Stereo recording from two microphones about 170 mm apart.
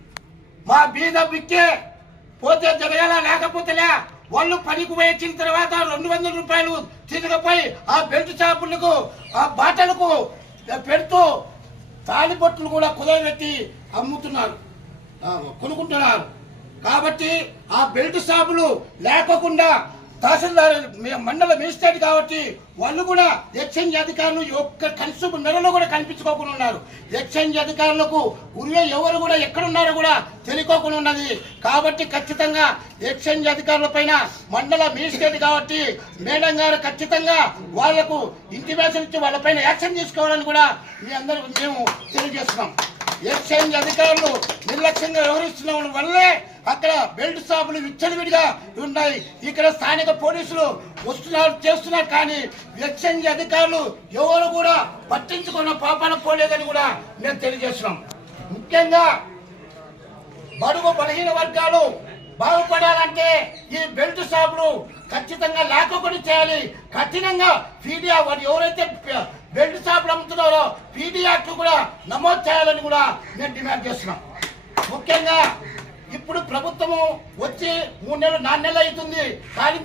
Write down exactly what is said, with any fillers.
మా బీద బిక్కే పోతే జరగాల లేకపోతేలే వాళ్ళు పనికి వచ్చిన తర్వాత రెండు వందల రూపాయలు తీసుకుపోయి ఆ బెల్ట్ షాపులకు ఆ బాటలకు పెడుతూ తాలిబొట్టులు కూడా కుదరబెట్టి అమ్ముతున్నారు, కొనుక్కుంటున్నారు. కాబట్టి ఆ బెల్ట్ షాపులు లేకోకుండా తహసీల్దార్ మండల మేజిస్ట్రేట్ కాబట్టి వాళ్ళు కూడా ఎక్స్చేంజ్ అధికారులు ఒక్క కన్సూమ్ నెలలో కూడా కనిపించుకోకుండా ఉన్నారు. ఎక్స్చేంజ్ అధికారులకు ఉరివే ఎవరు కూడా ఎక్కడున్నారో కూడా తెలియకోకుండా ఉన్నది. కాబట్టి ఖచ్చితంగా ఎక్స్చేంజ్ అధికారుల పైన మండల మేజిస్ట్రేట్ కాబట్టి మేడం గారు ఖచ్చితంగా వాళ్లకు ఇంటిమేషన్ ఇచ్చి వాళ్ళపైన యాక్షన్ తీసుకోవాలని కూడా మీ అందరూ మేము తెలియజేస్తున్నాం. ఎక్స్చేంజ్ అధికారులు నిర్లక్ష్యంగా వ్యవహరిస్తున్న వల్లే అక్కడ బెల్ట్ షాపులు విచ్చలవిడిగా ఉన్నాయి. ఇక్కడ స్థానిక పోలీసులు వస్తున్నారు చేస్తున్నారు, కానీ ఎక్స్చేంజ్ అధికారులు ఎవరు కూడా పట్టించుకున్న పాపాన పోలేదని కూడా మేము తెలియజేస్తున్నాం. ముఖ్యంగా బడుగు బలహీన వర్గాలు బాగుపడాలంటే ఈ బెల్ట్ షాపులు ఖచ్చితంగా లేకుండా చేయాలి. కఠినంగా పీడియా వారు ఎవరైతే బెల్ట్ షాపులు అమ్ముతున్నారో పీడియాక్ట్ కూడా నమోదు చేయాలని కూడా మేము డిమాండ్ చేస్తున్నాం. ముఖ్యంగా ఇప్పుడు ప్రభుత్వము వచ్చి మూడు నెలలు నాలుగు నెలలు అవుతుంది, కానీ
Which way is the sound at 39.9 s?
5° left (ahead or behind).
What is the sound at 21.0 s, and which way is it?
Speech, 5° left (ahead or behind).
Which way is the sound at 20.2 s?
15° right (ahead or behind).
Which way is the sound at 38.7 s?
10° left (ahead or behind).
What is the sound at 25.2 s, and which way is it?
A man's voice, 15° left (ahead or behind).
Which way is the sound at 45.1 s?
Centre (ahead or behind).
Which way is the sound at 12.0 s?
15° right (ahead or behind).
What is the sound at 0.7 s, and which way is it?
A man's voice, 10° left (ahead or behind).